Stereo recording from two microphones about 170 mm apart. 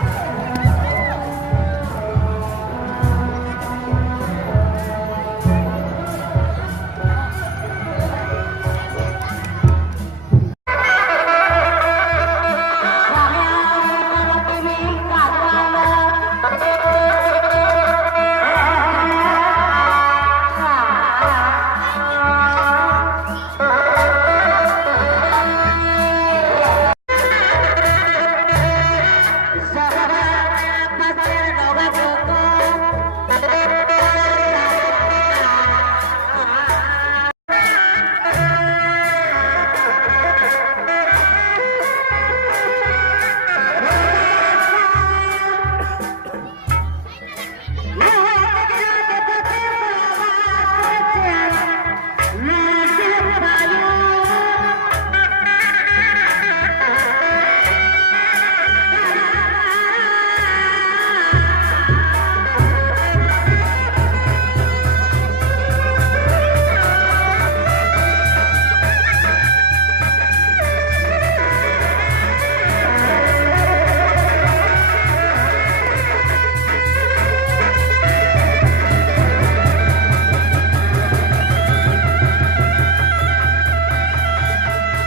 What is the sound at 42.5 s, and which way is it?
Music, 60° right (ahead or behind).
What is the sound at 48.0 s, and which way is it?
Music, 65° right (ahead or behind).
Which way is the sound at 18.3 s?
15° left (ahead or behind).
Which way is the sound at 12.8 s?
35° left (ahead or behind).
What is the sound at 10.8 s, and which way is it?
Music, centre (ahead or behind).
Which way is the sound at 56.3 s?
75° right (ahead or behind).